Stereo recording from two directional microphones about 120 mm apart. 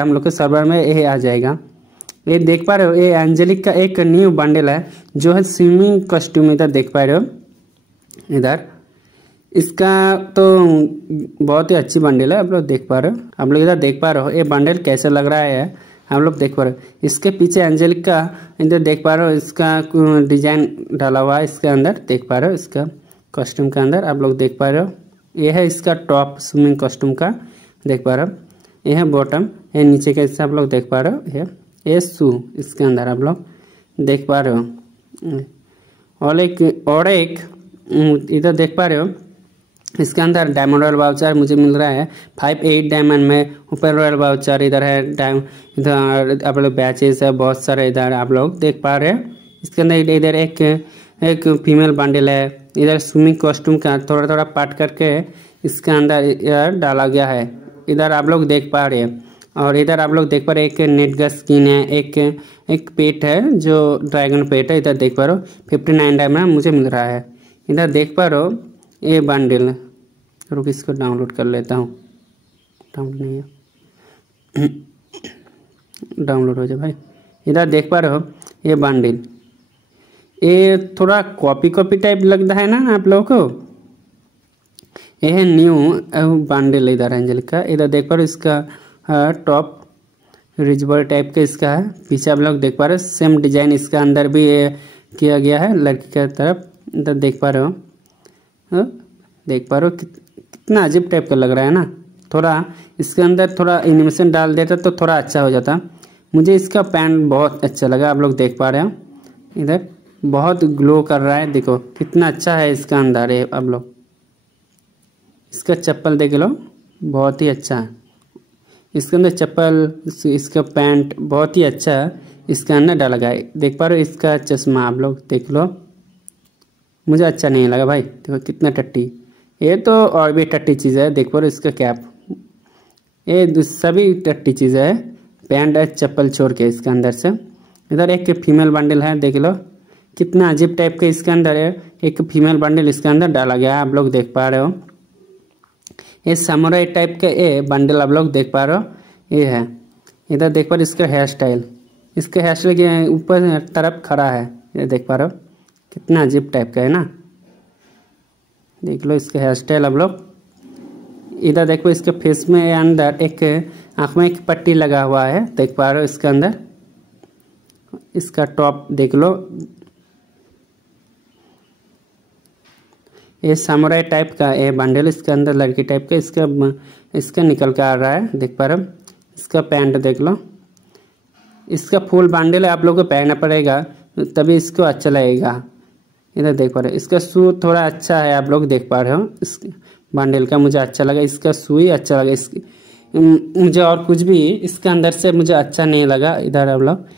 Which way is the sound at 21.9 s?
30° right (ahead or behind).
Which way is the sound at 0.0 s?
25° right (ahead or behind).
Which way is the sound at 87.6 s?
30° right (ahead or behind).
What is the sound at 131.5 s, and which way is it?
A woman's voice, 35° right (ahead or behind).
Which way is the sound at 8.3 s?
30° right (ahead or behind).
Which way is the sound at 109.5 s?
30° right (ahead or behind).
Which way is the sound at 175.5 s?
30° right (ahead or behind).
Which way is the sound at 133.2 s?
35° right (ahead or behind).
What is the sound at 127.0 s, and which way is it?
Speech, 35° right (ahead or behind).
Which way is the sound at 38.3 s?
35° right (ahead or behind).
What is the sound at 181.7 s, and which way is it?
Speech, 35° right (ahead or behind).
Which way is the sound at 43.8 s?
30° right (ahead or behind).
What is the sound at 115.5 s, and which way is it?
Speech, 35° right (ahead or behind).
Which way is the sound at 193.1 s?
25° right (ahead or behind).